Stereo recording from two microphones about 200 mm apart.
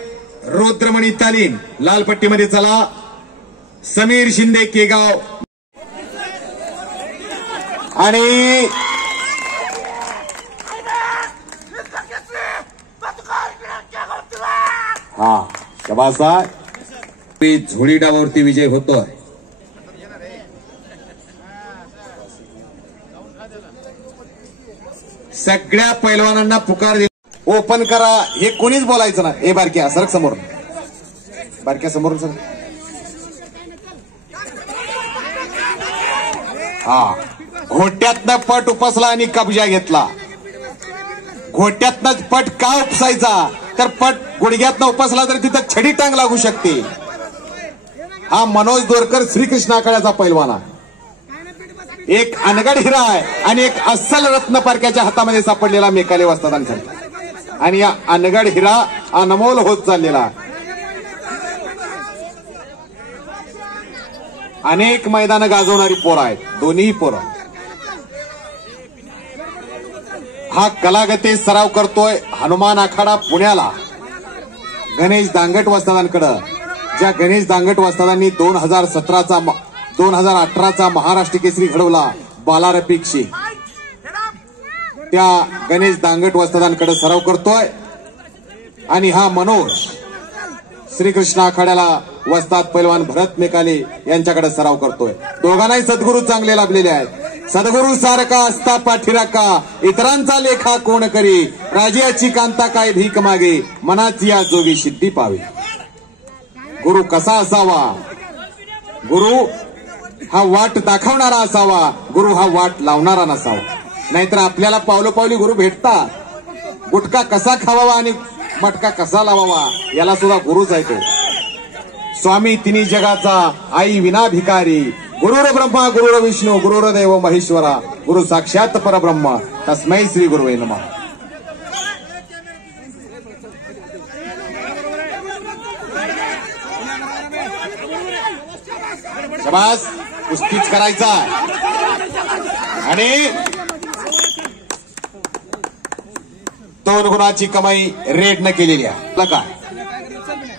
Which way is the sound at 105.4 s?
35° left (ahead or behind).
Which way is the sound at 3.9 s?
60° left (ahead or behind).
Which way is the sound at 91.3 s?
20° right (ahead or behind).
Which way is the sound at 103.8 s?
20° right (ahead or behind).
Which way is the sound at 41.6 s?
Centre (ahead or behind).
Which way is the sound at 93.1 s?
20° right (ahead or behind).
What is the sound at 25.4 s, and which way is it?
Speech, 65° left (ahead or behind).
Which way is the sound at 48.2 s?
Centre (ahead or behind).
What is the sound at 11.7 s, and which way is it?
Livestock, centre (ahead or behind).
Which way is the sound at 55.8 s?
60° left (ahead or behind).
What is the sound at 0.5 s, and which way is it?
A man's voice, 60° left (ahead or behind).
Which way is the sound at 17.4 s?
60° left (ahead or behind).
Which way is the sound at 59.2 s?
65° left (ahead or behind).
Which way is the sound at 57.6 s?
5° left (ahead or behind).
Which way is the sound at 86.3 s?
60° left (ahead or behind).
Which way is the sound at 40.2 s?
55° right (ahead or behind).